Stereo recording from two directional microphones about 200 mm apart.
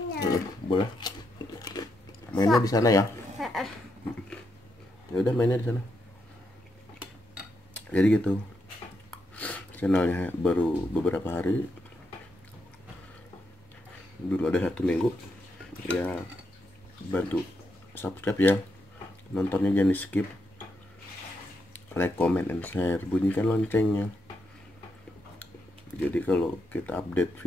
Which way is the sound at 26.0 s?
5° left (ahead or behind).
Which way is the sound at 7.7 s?
5° left (ahead or behind).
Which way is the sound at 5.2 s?
15° left (ahead or behind).